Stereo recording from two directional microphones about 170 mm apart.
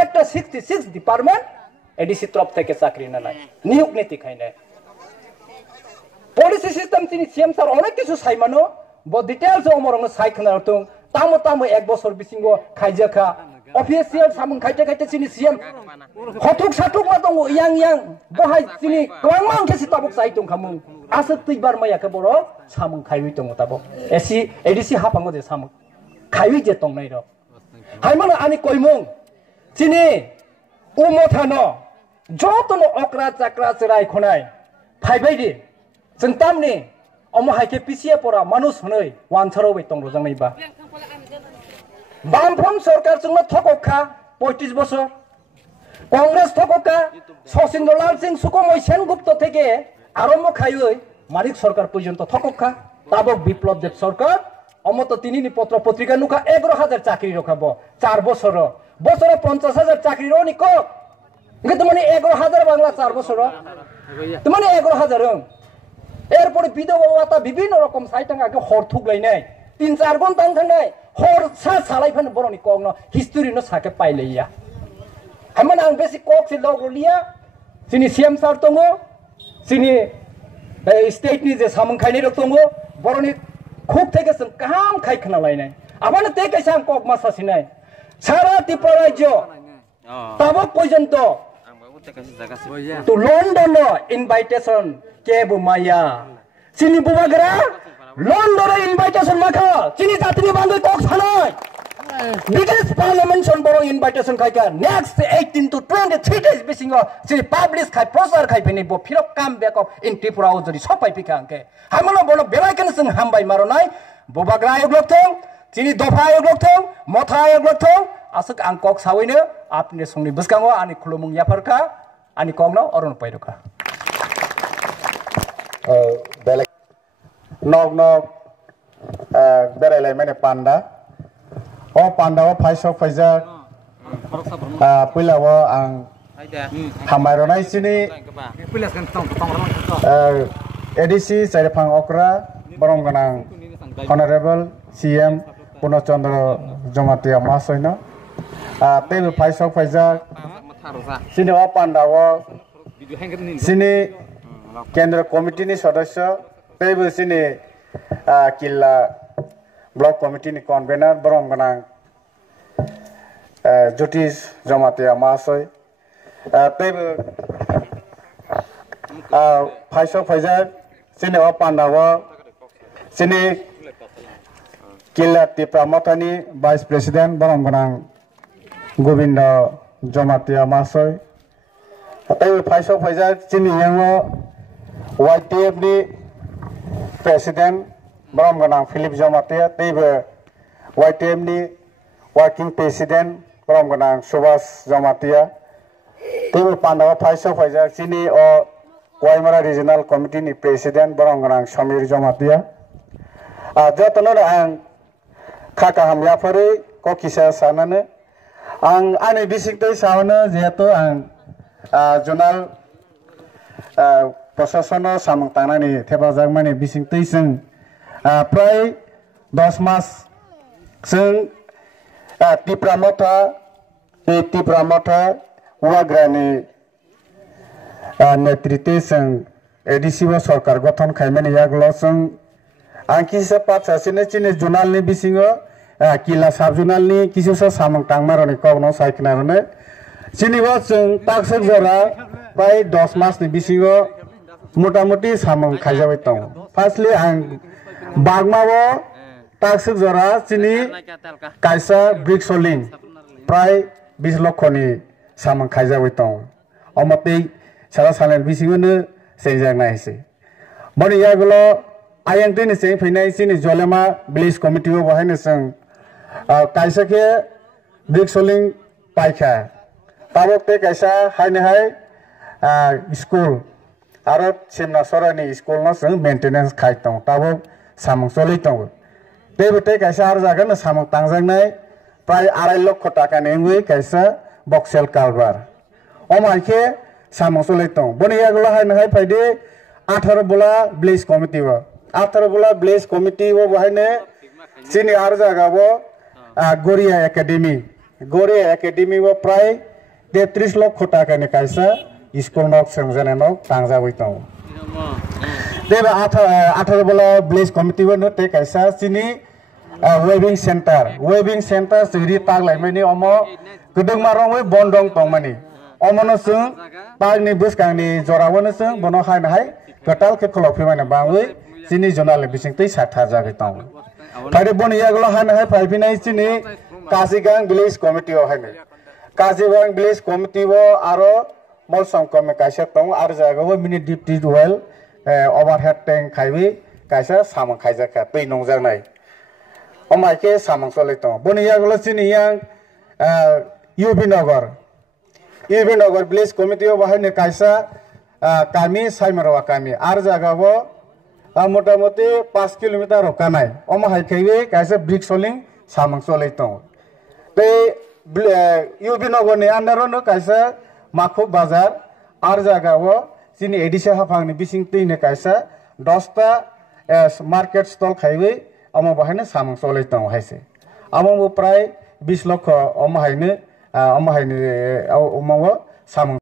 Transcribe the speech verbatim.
একটা sixty six department ADC তরফ থেকে চাকরি না নাই নিয়োগ নীতি খাইনে পলিসি সিস্টেম তিনি সিএম স্যার অনেক কিছু চাইমানো ব ডিটেলস অমরং সাইখনা তো তামো তামো এক বছর বিসিঙ্গ খাইজাখা অফিসিয়াল সামুং খাইতে খাইতে চিনি সিএম হঠুক সাঠুক মা দङ ইয়াং ইয়াং বহাই চিনি गोबां केसि ताबक साइ दं खामु आसो तैबार मायाखौ बर' सामुं खाइवि दङ ताबक एसि एडिसि हाफाङो जे सामुं खाइवि जे दंनाय र हाइमानो आनि कइमुं चिनि उमथानो जतनो अक्रा चाक्रा चराय खनाय फाइबायदि जों तामनि अमहायके पिसिए परा मानुस हनै वानसारावै दं रजांनायबा बामफ्रोम सरकार जोंनो थकखा पঁয়ত্রিশ বছর कांग्रेस थकखा सचिन्द्रलाल सिंह सुकुमय सेनगुप्त থেকে आरम्भ खाइयै मालिक सरकार पर्यन्त थकखा ताबक विप्लव देव सरकार अमत तिनिनि पत्र पत्रिका नुखा एगारो हाजार चाकरी रखाबो चार बছर बছर पঞ্চাশ হাজার चाकरी रनि क কিন্তু মানে এগারো হাজার বাংলা চার বছর তো মানে এগারো হাজার এরপরে বিধবা ভাতা বিভিন্ন রকম সাইটাঙ্গাকে হর থুগলাইনাय তিন চার ঘন্টা थांनाय हर सा सालायफानो बर'नि कगनो हिस्टोरिनो साके पाइलैया हामन आं बेसि कक से लगलिया सिनि सीएम सार दङ सिनि स्टेटनि जे सामं खाइनाय दङ बर'नि खुब थेके जों काम खाइखना लायनाय आबानो ते कैसा आं कक मासासिनाय सारा त्रिपुरा राज्य ताबक पर्यन्त तो लन्डन इनभाइटेशन केबो माया सिनि बुबागरा लन्डन इनभाइटेशन माखा चिनि जातिनि बांगै कक सानाय ब्रिटिश पार्लियामेंट सन बर' इनभाइटेशन खाइका next eighteen to twenty-three days बिसिङो Chini publish खाइ प्रचार खाइफैनि ब फिरक काम बेक अफ इन त्रिपुरा जरि सफाइ फिका अंके हामनो बनो बेलायखनो जों हामबाय मारनाय बबाग्रा आयोग लथों चिनि दफा आयोग लथों मथा आयोग लथों आसक आं कक सावैनो आपनि संनि बसकाङो आनि खुलुमुं याफारखा आनि कगनो अरुण पैरखा ओ बेलाय नग नग बेरायलाय माने पान्डा ओ पान्डा ओ फाइसक फाइजा पहिलाव आं हामायरनाय सिनि एडिसि साइरफां अक्रा बरमगनां अनारेबल सीएम पूर्णचंद्र जमातिया मासयनो तेबो फाइसक फाइजा सिनि ओ पान्डाव सिनि केंद्र कमिटिनि सदस्य तेबो सिनि किल्ला ब्लक कमिटिनि कन्वेनर बरमगनां ज्योतिष जमातिया मासय तेबो फाइसक फाइजा सिनि ओ पान्डाव सिनि किल्ला Tripura मथानि vice president बरमगनां Govind Jamatia मासय तेबो फाइसक Pfizer सिनि यांगो वाइटीएफ नि प्रेसिडेंट बरमगनां फिलिप जमातिया तेबो वाइटीएफ नि working president बरमगनां Subhash Jamatia Timu Pandawa Paisa Faizak sini o Waimara Regional Committee ni President Barongrang Samir Jomatia. Jotono ang Kaka Hamya Pare ko kisah sanane. Ang ane bisik tu sauna jeto ang Jonal Prosasono samang tanah ni Tebazak mani bisik tu seng pray dos mas seng Tipramota Tipramota Wagrani नेतृत्व संग adhesive सरकार गठन खाइमाने यागलो संग आंकिसे पाचासिने चिने जुनालनि बिसिङो किला साब जुनालनि किसुसो सामंग टांगमारनि कवनो साइकनारने चिनिबो जों ताकसक जरा प्राय दस मासनि बिसिङो मोटामोटी सामंग खाइजाबाय दं फार्स्टली आं बागमावो ताकसक जरा चिनि कायसा ब्रिक्सलिं प्राय बीस लक्षनि सामंग खाइजाबाय दं अमते Salah salah bisingono sejak naisi. Bani ya gelo ayang tu ni sih finance ni Jolema Village Committee o bahai ni sang kaisa ke bricsoling paika. Tabok te kaisa hai ni hai school. Arab simna sora ni school na sang maintenance kai tong. Tabok samang soli tong. Te bete kaisa ar jaga na samang tangjang nai. Pray arai lok kota kan engwe kaisa boxel kalbar. Omai ke Samang soleh tong. Bani ya gula hai nahai payde athara bola Village Committee wa. Athara bola Village Committee wa bahai ne sini arja ga wo Goria Academy. Goria Academy wa pray three lakh khota ka ne kaisa school nok sangjane nok tangja bai tong. Deba athara athara bola Village Committee wa no te kaisa sini weaving center. Weaving center siri tag lai mani omo kedeng marong we bondong tong mani. Omono sung pag ni bus kang ni jorawan sung bono hai na hai total ke kolofi mana bangwe sini jonal le bising tei satha jaga tong pare bon yaglo hai na hai pai pinai sini Kasigang Village Committee o hai ne Kasigang Village Committee wo aro mol sangkom me kaisa tong ar jaga wo mini deputy well overhead tank khaiwi kaisa samang khaija ka tei nongjak nai omai ke samang sole tong bon yaglo sini yang Yubi Nagar Even our Village Committee of Bahai Kaisa Kami Saimarawa Kami Arzagavo Motamote five kilometer of Kanai Omahai Kawe Kaisa Bricsoling Samang Soleton. They you been over the Andarono Kaisa Mako Bazar Arzagavo Sini Edisha Hafang Bising Tina Kaisa Dosta as Market Stall Highway Omabahane Samang Soleton Hase Amomu Prai Bisloko Omahine Omahine Omawa Samang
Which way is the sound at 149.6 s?
5° right (ahead or behind).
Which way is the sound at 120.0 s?
20° right (ahead or behind).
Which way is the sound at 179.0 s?
15° right (ahead or behind).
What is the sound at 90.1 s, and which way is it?
A man's voice, 5° left (ahead or behind).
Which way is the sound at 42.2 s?
5° right (ahead or behind).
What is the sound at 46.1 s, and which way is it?
A man's voice, 5° right (ahead or behind).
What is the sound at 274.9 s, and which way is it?
Speech, 15° right (ahead or behind).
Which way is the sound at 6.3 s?
10° right (ahead or behind).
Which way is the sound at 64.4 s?
5° right (ahead or behind).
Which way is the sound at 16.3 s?
5° right (ahead or behind).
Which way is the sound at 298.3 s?
Centre (ahead or behind).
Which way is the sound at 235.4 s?
15° right (ahead or behind).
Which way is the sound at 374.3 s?
15° right (ahead or behind).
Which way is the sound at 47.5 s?
5° right (ahead or behind).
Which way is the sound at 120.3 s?
5° right (ahead or behind).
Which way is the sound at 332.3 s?
20° right (ahead or behind).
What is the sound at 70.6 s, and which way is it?
A man's voice, 5° right (ahead or behind).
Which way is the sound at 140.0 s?
5° right (ahead or behind).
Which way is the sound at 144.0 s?
15° right (ahead or behind).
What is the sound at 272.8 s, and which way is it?
Speech, 15° right (ahead or behind).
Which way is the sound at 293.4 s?
15° right (ahead or behind).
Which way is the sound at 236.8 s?
Centre (ahead or behind).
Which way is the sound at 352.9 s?
20° right (ahead or behind).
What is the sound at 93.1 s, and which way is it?
A man's voice, 5° right (ahead or behind).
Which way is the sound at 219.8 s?
5° right (ahead or behind).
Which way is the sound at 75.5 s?
5° right (ahead or behind).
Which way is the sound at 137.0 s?
20° right (ahead or behind).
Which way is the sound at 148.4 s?
30° right (ahead or behind).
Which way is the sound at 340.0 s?
20° right (ahead or behind).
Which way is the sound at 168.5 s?
15° right (ahead or behind).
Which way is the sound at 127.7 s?
25° right (ahead or behind).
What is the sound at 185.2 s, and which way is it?
A man's voice, 15° right (ahead or behind).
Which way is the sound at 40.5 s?
50° right (ahead or behind).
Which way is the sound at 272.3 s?
5° right (ahead or behind).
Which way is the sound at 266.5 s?
15° right (ahead or behind).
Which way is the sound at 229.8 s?
20° right (ahead or behind).